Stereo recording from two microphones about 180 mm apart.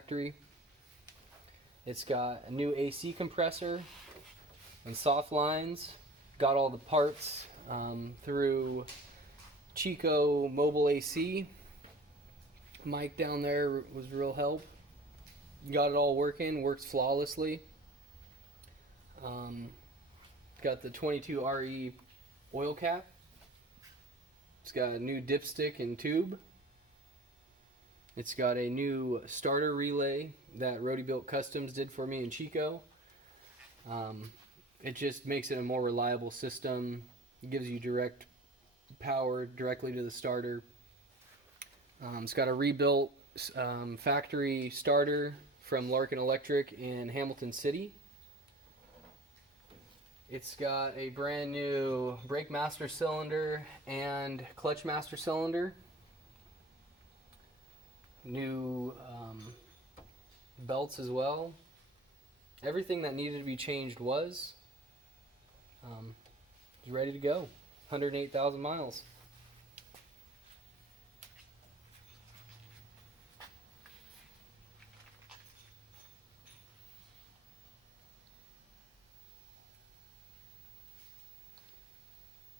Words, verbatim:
It's got a new A C compressor and soft lines. Got all the parts um, through Chico Mobile A C. Mike down there was real help. Got it all working, works flawlessly. Um, got the twenty-two R E oil cap. It's got a new dipstick and tube. It's got a new starter relay that Rodebuilt Customs did for me in Chico. Um, it just makes it a more reliable system. It gives you direct power directly to the starter. Um, it's got a rebuilt um, factory starter from Larkin Electric in Hamilton City. It's got a brand new brake master cylinder and clutch master cylinder. New um, belts as well. Everything that needed to be changed was um, ready to go. one hundred eight thousand miles.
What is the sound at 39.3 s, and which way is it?
Speech, 50° right (ahead or behind).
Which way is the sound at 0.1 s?
35° right (ahead or behind).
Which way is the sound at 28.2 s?
45° right (ahead or behind).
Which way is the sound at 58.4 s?
25° right (ahead or behind).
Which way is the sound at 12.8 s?
65° right (ahead or behind).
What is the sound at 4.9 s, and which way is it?
Speech, 35° right (ahead or behind).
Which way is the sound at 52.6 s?
Centre (ahead or behind).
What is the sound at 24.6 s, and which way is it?
Speech, 50° right (ahead or behind).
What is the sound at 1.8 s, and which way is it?
Speech, 35° right (ahead or behind).